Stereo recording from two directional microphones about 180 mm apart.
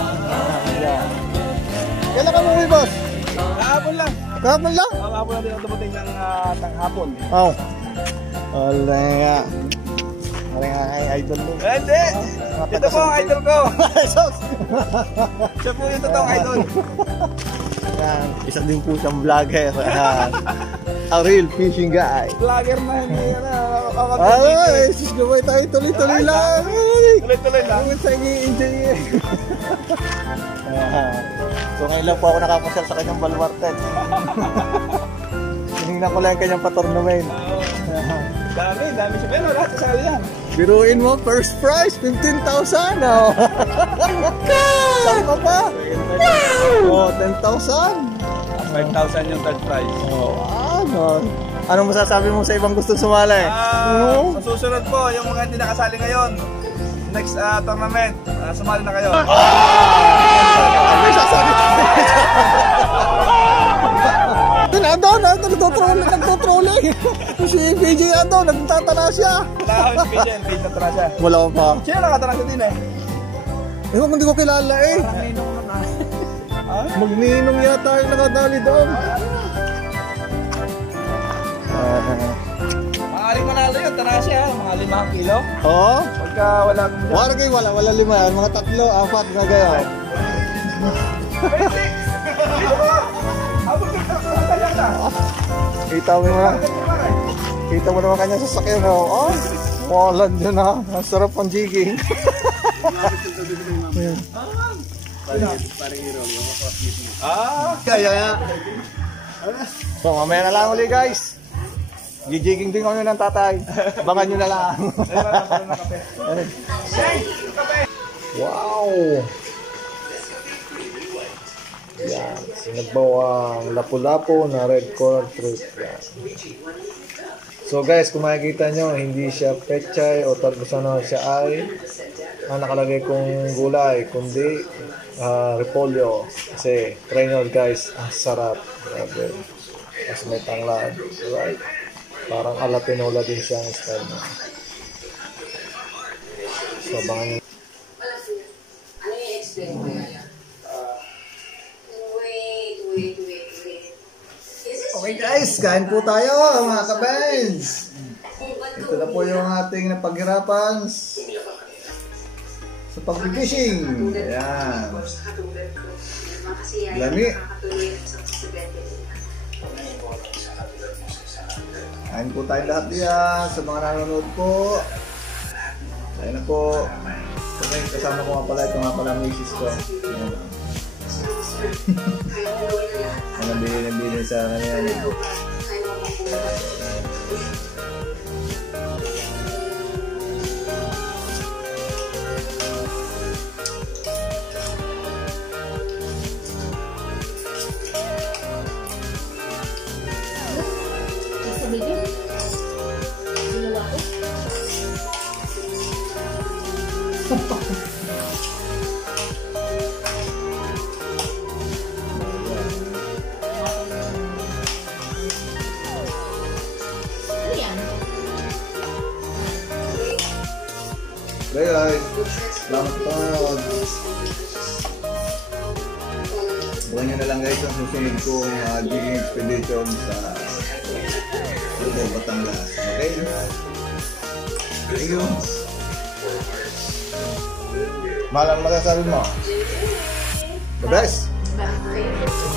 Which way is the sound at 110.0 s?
30° right (ahead or behind).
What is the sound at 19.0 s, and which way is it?
Speech, 5° right (ahead or behind).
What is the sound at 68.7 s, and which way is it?
Music, 20° right (ahead or behind).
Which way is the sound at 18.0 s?
55° right (ahead or behind).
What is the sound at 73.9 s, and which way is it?
Speech, 35° right (ahead or behind).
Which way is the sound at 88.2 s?
30° left (ahead or behind).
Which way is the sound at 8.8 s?
30° right (ahead or behind).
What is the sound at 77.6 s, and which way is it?
Music, 65° right (ahead or behind).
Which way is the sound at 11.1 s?
5° right (ahead or behind).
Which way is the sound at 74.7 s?
50° right (ahead or behind).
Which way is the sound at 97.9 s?
Centre (ahead or behind).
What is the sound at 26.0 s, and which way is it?
Speech, 10° right (ahead or behind).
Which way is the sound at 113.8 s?
15° left (ahead or behind).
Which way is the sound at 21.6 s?
15° left (ahead or behind).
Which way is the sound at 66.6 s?
35° right (ahead or behind).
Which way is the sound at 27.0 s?
50° right (ahead or behind).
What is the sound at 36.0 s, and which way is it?
Speech, 15° right (ahead or behind).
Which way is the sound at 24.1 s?
15° right (ahead or behind).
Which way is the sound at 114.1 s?
5° right (ahead or behind).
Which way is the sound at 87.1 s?
30° left (ahead or behind).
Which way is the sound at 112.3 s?
5° right (ahead or behind).